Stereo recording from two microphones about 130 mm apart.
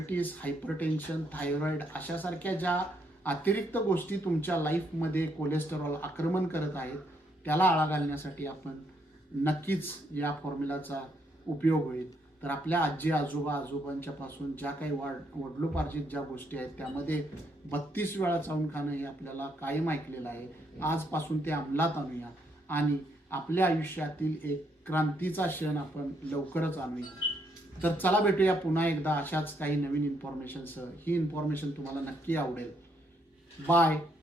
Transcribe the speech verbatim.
Diabetes, hypertension, thyroid अशासारख्या ज्या अतिरिक्त गोष्टी तुमच्या लाईफमध्ये कोलेस्टेरॉल आक्रमण करत आहेत त्याला आळा घालण्यासाठी आपण नक्कीच या फॉर्म्युलाचा उपयोग होईल. तर आपल्या आजी आजोबा आजोबांच्यापासून ज्या काही वाढ वडलोपार्जित ज्या गोष्टी आहेत त्यामध्ये बत्तीस वेळा चावून खाणं हे आपल्याला कायम ऐकलेलं आहे. आजपासून ते अंमलात आणूया आणि आपल्या आयुष्यातील एक क्रांतीचा क्षण आपण लवकरच आणूया. तर चला भेटूया पुन्हा एकदा अशाच काही नवीन इन्फॉर्मेशनसह. ही इन्फॉर्मेशन तुम्हाला नक्की आवडेल. बाय.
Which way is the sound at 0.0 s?
15° left (ahead or behind).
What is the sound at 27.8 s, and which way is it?
Speech, 15° left (ahead or behind).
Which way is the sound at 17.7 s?
15° left (ahead or behind).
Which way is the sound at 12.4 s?
15° left (ahead or behind).